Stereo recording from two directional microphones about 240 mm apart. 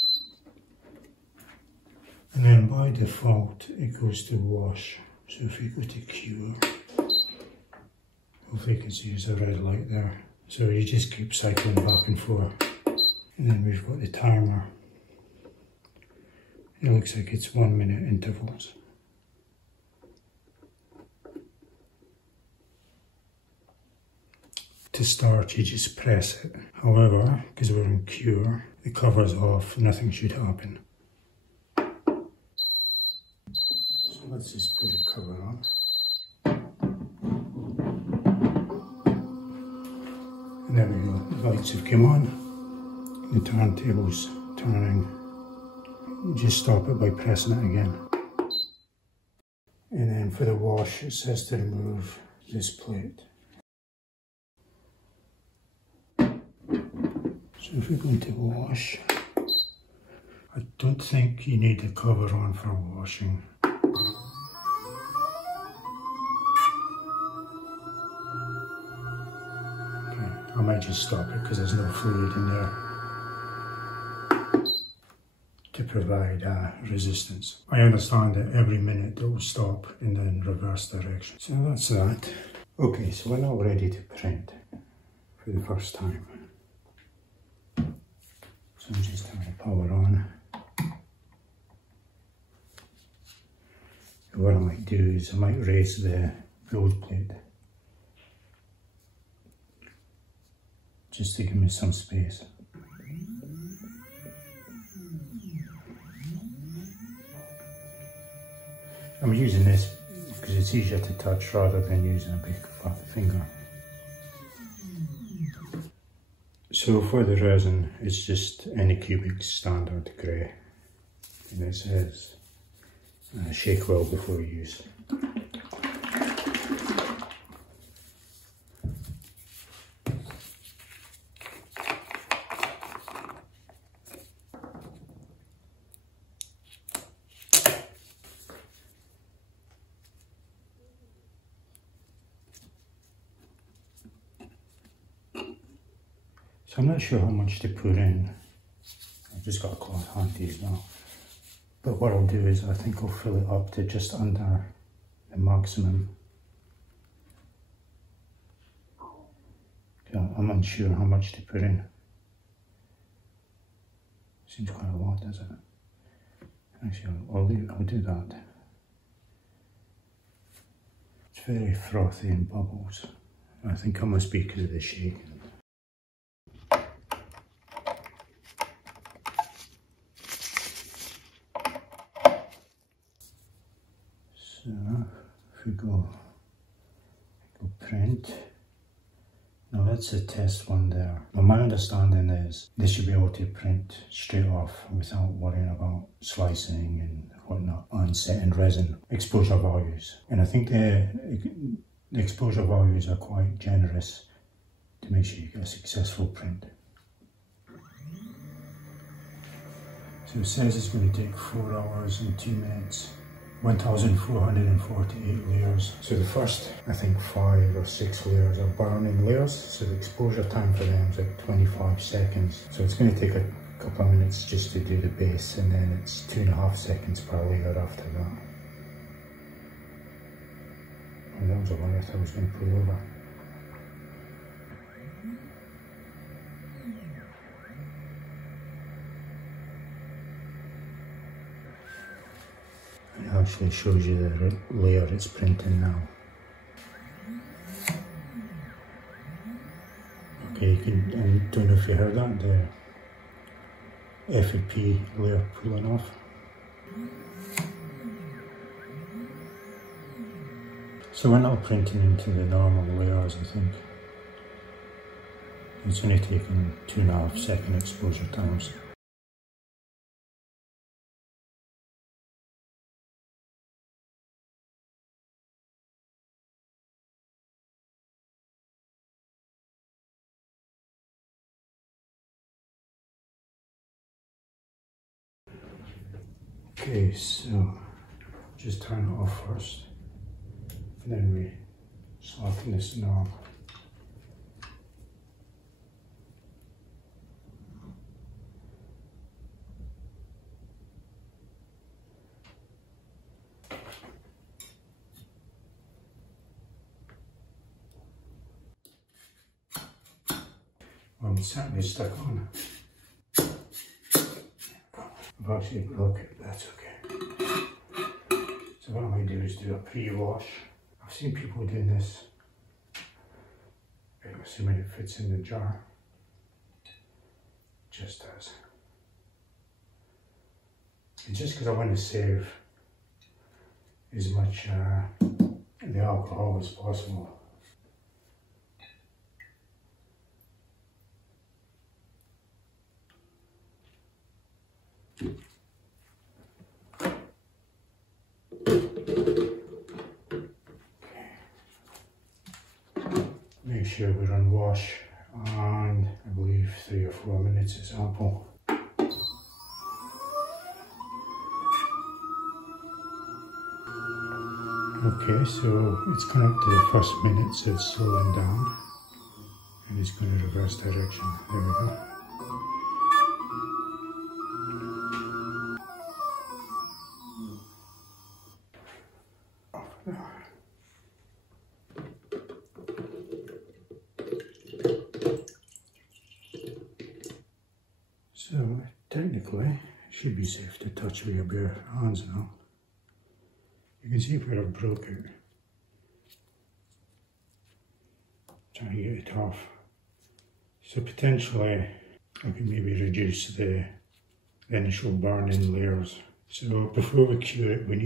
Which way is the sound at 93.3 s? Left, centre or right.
Right.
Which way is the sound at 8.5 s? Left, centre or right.
Centre.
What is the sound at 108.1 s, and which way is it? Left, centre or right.
Hum, centre.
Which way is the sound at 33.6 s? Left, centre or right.
Centre.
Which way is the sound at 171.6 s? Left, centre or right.
Centre.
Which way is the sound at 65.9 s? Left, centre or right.
Centre.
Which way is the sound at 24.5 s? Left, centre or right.
Left.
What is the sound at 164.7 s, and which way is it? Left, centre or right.
Speech, centre.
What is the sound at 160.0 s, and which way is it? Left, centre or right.
Speech, centre.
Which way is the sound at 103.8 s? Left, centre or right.
Centre.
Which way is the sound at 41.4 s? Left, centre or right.
Left.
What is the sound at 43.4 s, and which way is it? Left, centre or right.
Speech, left.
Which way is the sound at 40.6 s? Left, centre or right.
Centre.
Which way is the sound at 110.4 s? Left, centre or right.
Centre.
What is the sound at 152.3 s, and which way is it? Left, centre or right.
Speech, centre.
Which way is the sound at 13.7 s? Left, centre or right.
Left.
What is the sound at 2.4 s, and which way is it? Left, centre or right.
Speech, left.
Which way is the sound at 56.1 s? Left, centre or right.
Centre.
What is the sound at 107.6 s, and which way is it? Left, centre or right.
Printer, centre.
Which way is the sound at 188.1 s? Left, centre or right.
Centre.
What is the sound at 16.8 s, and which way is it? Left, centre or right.
Speech, left.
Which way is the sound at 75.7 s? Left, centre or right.
Left.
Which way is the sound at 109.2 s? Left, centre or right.
Centre.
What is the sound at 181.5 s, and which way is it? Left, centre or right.
Typing, centre.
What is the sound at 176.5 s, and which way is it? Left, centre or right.
Typewriter, centre.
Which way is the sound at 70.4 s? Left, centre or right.
Left.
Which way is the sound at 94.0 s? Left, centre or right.
Centre.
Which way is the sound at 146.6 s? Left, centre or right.
Centre.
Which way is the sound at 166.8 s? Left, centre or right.
Centre.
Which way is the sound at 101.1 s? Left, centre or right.
Centre.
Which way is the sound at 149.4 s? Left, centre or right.
Centre.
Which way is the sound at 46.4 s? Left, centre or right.
Left.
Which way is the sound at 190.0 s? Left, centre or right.
Right.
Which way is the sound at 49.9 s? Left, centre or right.
Centre.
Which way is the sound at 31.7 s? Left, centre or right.
Centre.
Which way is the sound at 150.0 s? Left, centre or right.
Centre.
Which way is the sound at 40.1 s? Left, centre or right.
Centre.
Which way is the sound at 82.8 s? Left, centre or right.
Centre.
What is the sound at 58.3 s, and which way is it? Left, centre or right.
A man's voice, left.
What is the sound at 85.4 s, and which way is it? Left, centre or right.
Speech, centre.